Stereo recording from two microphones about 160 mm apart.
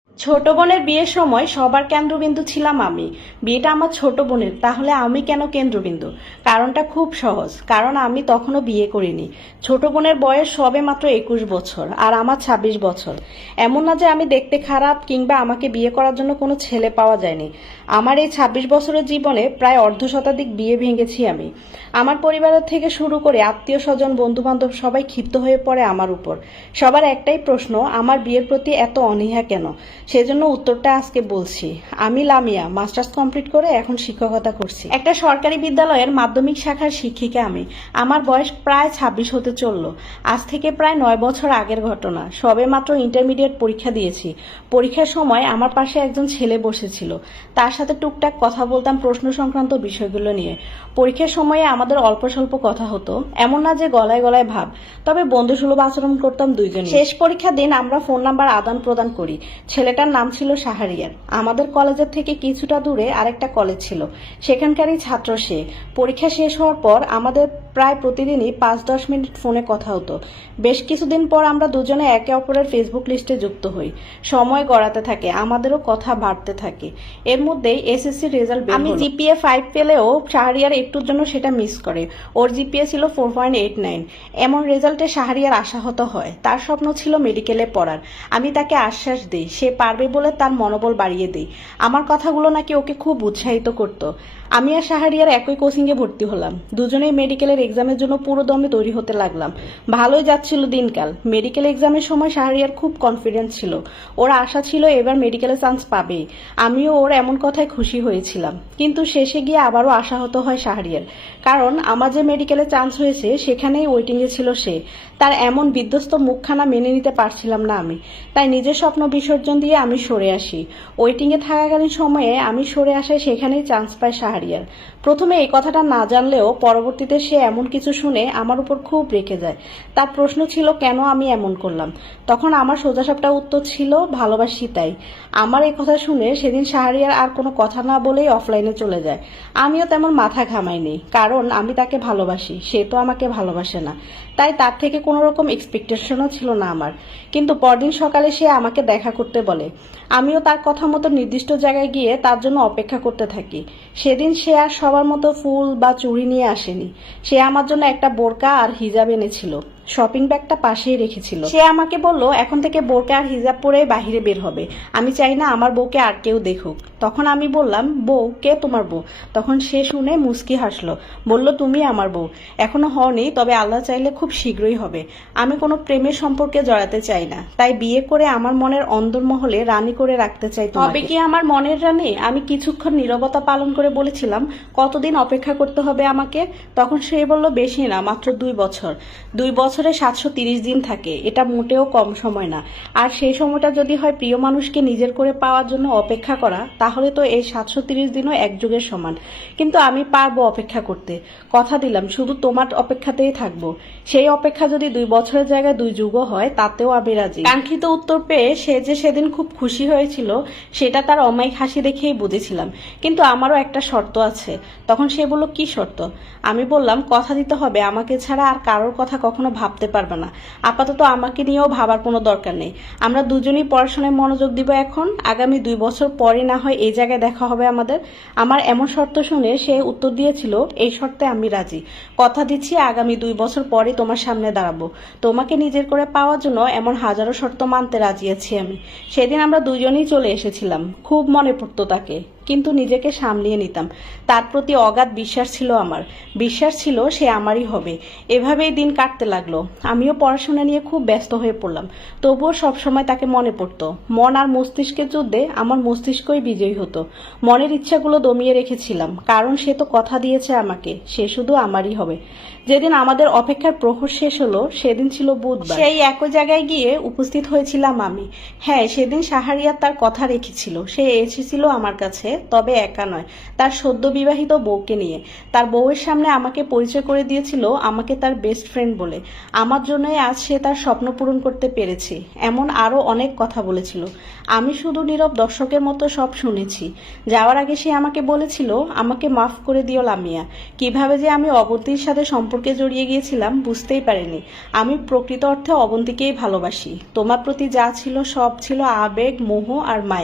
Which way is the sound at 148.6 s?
10° right (ahead or behind).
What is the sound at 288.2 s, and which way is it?
A woman's voice, 25° right (ahead or behind).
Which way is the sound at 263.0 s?
15° right (ahead or behind).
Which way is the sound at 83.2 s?
5° right (ahead or behind).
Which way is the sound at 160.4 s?
30° right (ahead or behind).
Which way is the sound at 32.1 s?
10° right (ahead or behind).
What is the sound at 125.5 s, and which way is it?
A woman's voice, 30° right (ahead or behind).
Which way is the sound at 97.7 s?
30° right (ahead or behind).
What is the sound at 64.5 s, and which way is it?
A woman's voice, 30° right (ahead or behind).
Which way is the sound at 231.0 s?
10° right (ahead or behind).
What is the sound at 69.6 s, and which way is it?
A woman's voice, 35° right (ahead or behind).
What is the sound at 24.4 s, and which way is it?
A woman's voice, 35° right (ahead or behind).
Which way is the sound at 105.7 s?
10° right (ahead or behind).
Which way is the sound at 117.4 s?
30° right (ahead or behind).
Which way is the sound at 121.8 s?
10° right (ahead or behind).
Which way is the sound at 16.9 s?
10° right (ahead or behind).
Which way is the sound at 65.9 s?
35° right (ahead or behind).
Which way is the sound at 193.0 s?
10° right (ahead or behind).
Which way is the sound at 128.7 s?
10° right (ahead or behind).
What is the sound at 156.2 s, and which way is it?
A woman's voice, 30° right (ahead or behind).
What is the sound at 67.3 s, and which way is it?
A woman's voice, 35° right (ahead or behind).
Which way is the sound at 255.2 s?
30° right (ahead or behind).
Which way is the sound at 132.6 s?
10° right (ahead or behind).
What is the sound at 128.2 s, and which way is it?
A woman's voice, 30° right (ahead or behind).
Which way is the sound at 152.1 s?
30° right (ahead or behind).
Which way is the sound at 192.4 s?
30° right (ahead or behind).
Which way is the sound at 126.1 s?
10° right (ahead or behind).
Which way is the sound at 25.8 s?
30° right (ahead or behind).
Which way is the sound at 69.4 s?
15° right (ahead or behind).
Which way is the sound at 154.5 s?
25° right (ahead or behind).